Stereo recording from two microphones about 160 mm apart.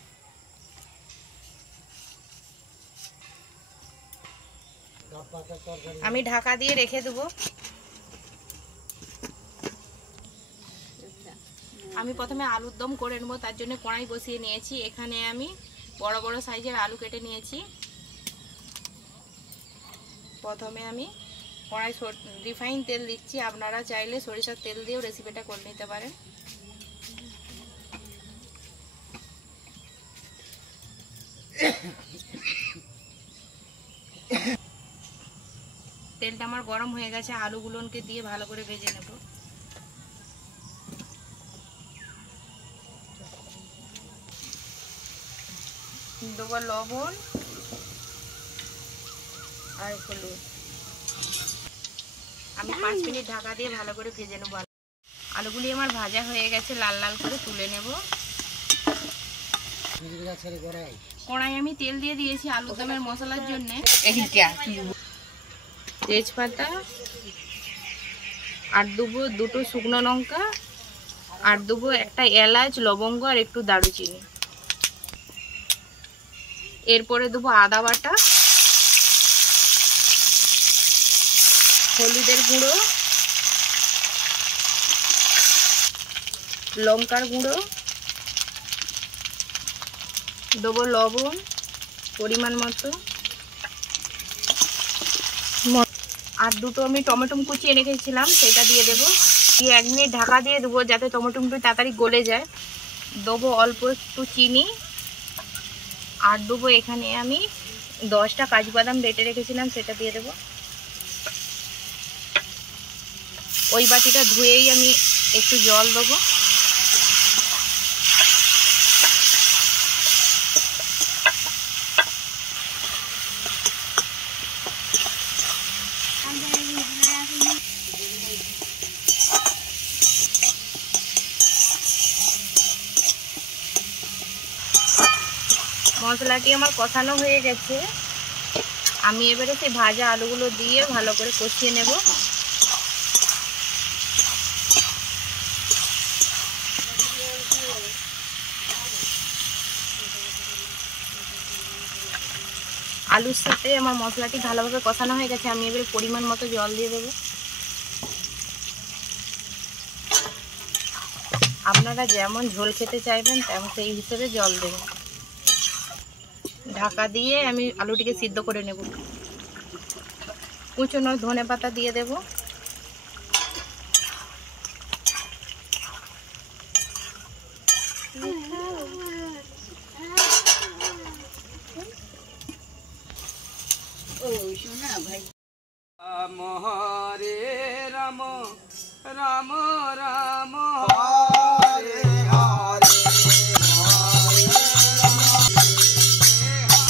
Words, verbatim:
আমি ঢাকা দিয়ে রেখে দেবো। আমি প্রথমে আলুর দম করে নেবো, তার জন্য কড়াই বসিয়ে নিয়েছি। এখানে আমি বড় বড় সাইজের আলু কেটে নিয়েছি। প্রথমে আমি কড়াই রিফাইন তেল দিচ্ছি, আপনারা চাইলে সরিষার তেল দিয়েও রেসিপিটা করে নিতে পারেন। তেলটা আমার গরম হয়ে গেছে, আলুগুলোকে দিয়ে ভালো করে ভেজে নেব। দেবো লবণ আর হলুদ। আমি পাঁচ মিনিট ঢাকা দিয়ে ভালো করে ভেজে নেব। আলুগুলি আমার ভাজা হয়ে গেছে, লাল লাল করে তুলে নেব। কড়াই আমি তেল দিয়ে দিয়েছি আলুর দমের মশলার জন্য। তেজপাতা আর দেবো দুটো শুকনো লঙ্কা, আর দেবো একটা এলাচ, লবঙ্গ আর একটু দারুচিনি। এরপরে দেবো আদা বাটা, হলুদের গুঁড়ো, লঙ্কার গুঁড়ো, দেবো লবণ পরিমাণ মতো, আর দুটো আমি টমেটো কুচিয়ে রেখেছিলাম সেটা দিয়ে দেবো। দিয়ে এক মিনিট ঢাকা দিয়ে দেবো যাতে টমেটোটা তাড়াতাড়ি গলে যায়। দেবো অল্প একটু চিনি, আর দেবো এখানে আমি দশটা কাজু বাদাম বেটে রেখেছিলাম সেটা দিয়ে দেবো। ওই বাটিটা ধুয়েই আমি একটু জল দেবো। মশলাটি আমার কষানো হয়ে গেছে, আমি এবারে সেই ভাজা আলুগুলো দিয়ে ভালো করে কষিয়ে নেব। আলুর সাথে আমার মশলাটি ভালোভাবে কষানো হয়ে গেছে, আমি এবারে পরিমাণ মতো জল দিয়ে দেব। আপনারা যেমন ঝোল খেতে চাইবেন তেমন সেই হিসেবে জল দেবেন। ঢাকা দিয়ে আমি আলুটিকে সিদ্ধ করে নেব। কুচনো ধনে পাতা দিয়ে দেব। রাম হরে রাম রাম রাম হরে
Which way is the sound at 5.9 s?
25° left (ahead or behind).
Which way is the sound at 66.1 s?
20° left (ahead or behind).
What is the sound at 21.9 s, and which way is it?
Speech, 20° left (ahead or behind).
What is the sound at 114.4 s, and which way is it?
Speech, 15° left (ahead or behind).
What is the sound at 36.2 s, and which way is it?
Speech, 10° left (ahead or behind).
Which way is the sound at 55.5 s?
20° left (ahead or behind).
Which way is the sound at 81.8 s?
15° left (ahead or behind).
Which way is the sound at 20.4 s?
20° left (ahead or behind).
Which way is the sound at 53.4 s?
10° left (ahead or behind).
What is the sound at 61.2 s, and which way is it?
A woman's voice, 5° left (ahead or behind).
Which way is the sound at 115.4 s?
5° left (ahead or behind).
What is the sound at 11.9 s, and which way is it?
Speech, 20° left (ahead or behind).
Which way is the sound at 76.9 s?
25° left (ahead or behind).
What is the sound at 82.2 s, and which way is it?
Speech, 15° left (ahead or behind).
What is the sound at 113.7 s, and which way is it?
Speech, 10° left (ahead or behind).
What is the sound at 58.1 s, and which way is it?
Stir, 20° left (ahead or behind).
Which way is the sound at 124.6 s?
10° left (ahead or behind).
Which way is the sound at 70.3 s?
20° left (ahead or behind).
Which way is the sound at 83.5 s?
10° left (ahead or behind).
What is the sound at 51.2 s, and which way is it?
Stir, 40° left (ahead or behind).